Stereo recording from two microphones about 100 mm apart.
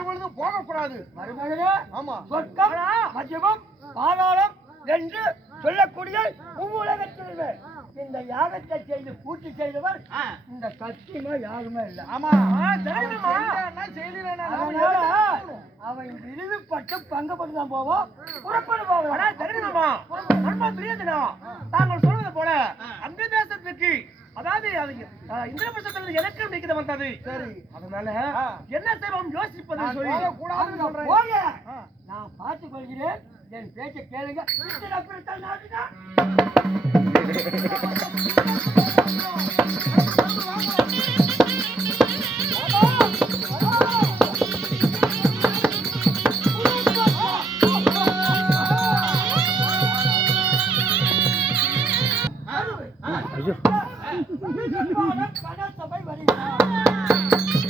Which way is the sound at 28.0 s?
5° left (ahead or behind).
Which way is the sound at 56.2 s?
5° left (ahead or behind).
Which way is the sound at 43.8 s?
25° right (ahead or behind).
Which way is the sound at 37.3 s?
15° right (ahead or behind).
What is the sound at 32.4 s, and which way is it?
Speech, 15° right (ahead or behind).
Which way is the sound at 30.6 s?
35° right (ahead or behind).